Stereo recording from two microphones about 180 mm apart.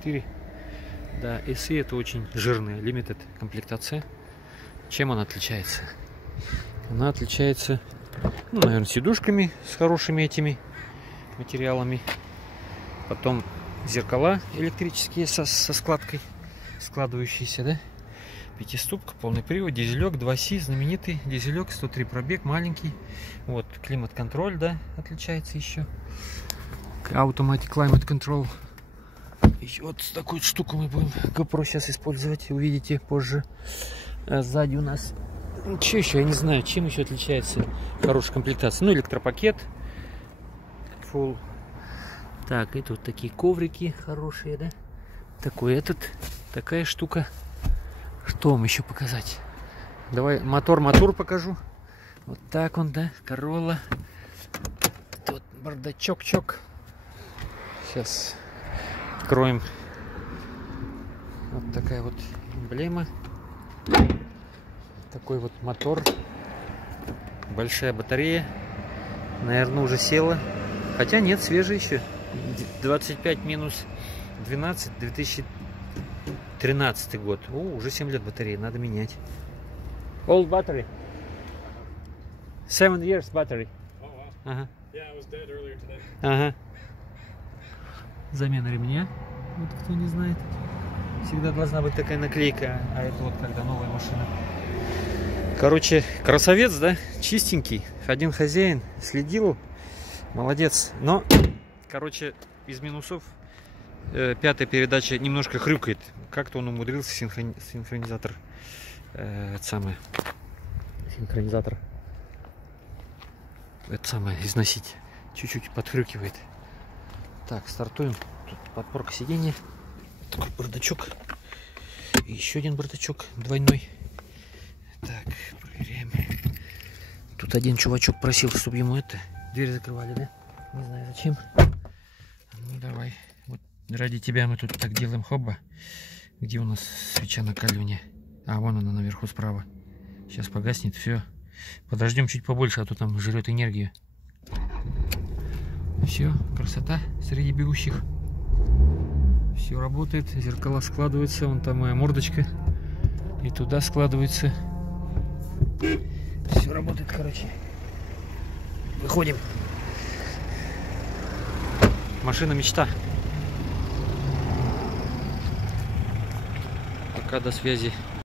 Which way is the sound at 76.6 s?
15° right (ahead or behind).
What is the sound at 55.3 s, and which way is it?
Speech, 5° left (ahead or behind).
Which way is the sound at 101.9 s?
5° right (ahead or behind).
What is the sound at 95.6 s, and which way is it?
Speech, centre (ahead or behind).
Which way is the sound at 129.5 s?
15° left (ahead or behind).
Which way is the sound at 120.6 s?
5° left (ahead or behind).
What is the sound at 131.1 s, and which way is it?
Speech, 35° left (ahead or behind).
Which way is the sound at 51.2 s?
15° right (ahead or behind).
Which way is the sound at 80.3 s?
30° left (ahead or behind).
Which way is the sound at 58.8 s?
25° right (ahead or behind).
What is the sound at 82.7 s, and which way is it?
Speech, 15° left (ahead or behind).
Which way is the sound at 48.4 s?
Centre (ahead or behind).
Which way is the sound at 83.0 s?
25° left (ahead or behind).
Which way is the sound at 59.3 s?
10° right (ahead or behind).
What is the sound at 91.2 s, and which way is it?
Speech, 20° left (ahead or behind).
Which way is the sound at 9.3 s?
10° right (ahead or behind).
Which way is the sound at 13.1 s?
15° right (ahead or behind).